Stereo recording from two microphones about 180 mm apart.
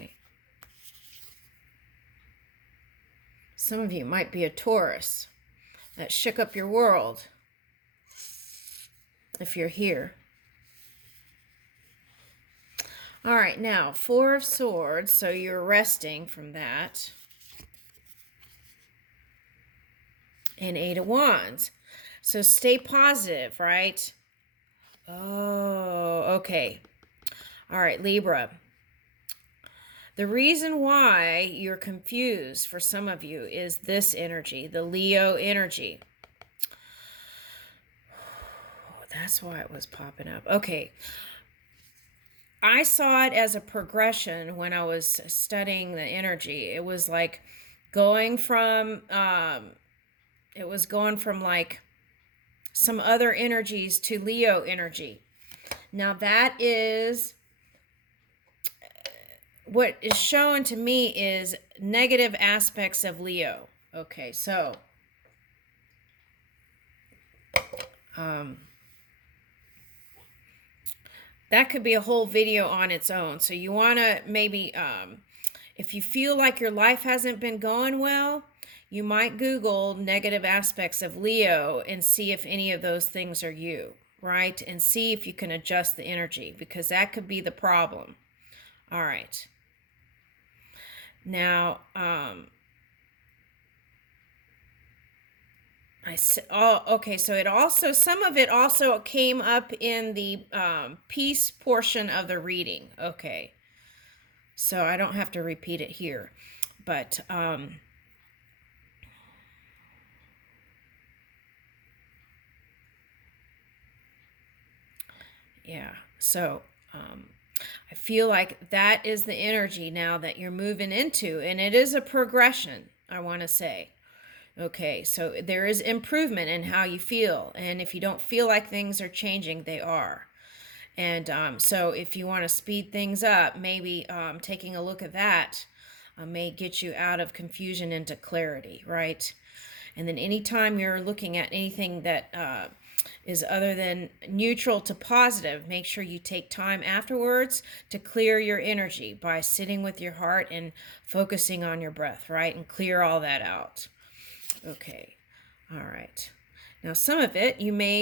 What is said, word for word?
Some of you might be a Taurus that shook up your world if you're here. All right, now, Four of Swords, so you're resting from that. And Eight of Wands. So stay positive, right? Oh, okay. All right, Libra. The reason why you're confused for some of you is this energy, the Leo energy. That's why it was popping up. Okay. I saw it as a progression when I was studying the energy. It was like going from, um, it was going from like some other energies to Leo energy. Now that is, what is shown to me is negative aspects of Leo. Okay, so, um, that could be a whole video on its own. So you want to maybe, um, if you feel like your life hasn't been going well, you might Google negative aspects of Leo and see if any of those things are you, right? And see if you can adjust the energy, because that could be the problem. All right. Now, um, I oh, okay, so it also, some of it also came up in the um, peace portion of the reading. Okay, so I don't have to repeat it here, but um, yeah, so um, I feel like that is the energy now that you're moving into, and it is a progression, I want to say. Okay, so there is improvement in how you feel. And if you don't feel like things are changing, they are. And um, so if you want to speed things up, maybe um, taking a look at that uh, may get you out of confusion into clarity, right? And then anytime you're looking at anything that uh, is other than neutral to positive, make sure you take time afterwards to clear your energy by sitting with your heart and focusing on your breath, right? And clear all that out. Okay, all right. Now, some of it you may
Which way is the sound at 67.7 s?
55° right (ahead or behind).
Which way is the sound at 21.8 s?
55° right (ahead or behind).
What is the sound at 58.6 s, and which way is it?
Tick-tock, 65° right (ahead or behind).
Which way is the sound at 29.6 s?
60° right (ahead or behind).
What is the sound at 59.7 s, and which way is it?
Speech, 60° right (ahead or behind).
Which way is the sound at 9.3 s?
60° right (ahead or behind).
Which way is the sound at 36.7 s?
55° right (ahead or behind).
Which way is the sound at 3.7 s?
55° right (ahead or behind).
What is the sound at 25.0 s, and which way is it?
Speech, 50° right (ahead or behind).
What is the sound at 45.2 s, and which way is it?
Speech, 55° right (ahead or behind).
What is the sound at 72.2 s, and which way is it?
Speech, 55° right (ahead or behind).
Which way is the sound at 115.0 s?
65° right (ahead or behind).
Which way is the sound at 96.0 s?
55° right (ahead or behind).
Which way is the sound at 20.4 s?
55° right (ahead or behind).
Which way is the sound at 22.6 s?
55° right (ahead or behind).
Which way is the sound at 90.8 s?
55° right (ahead or behind).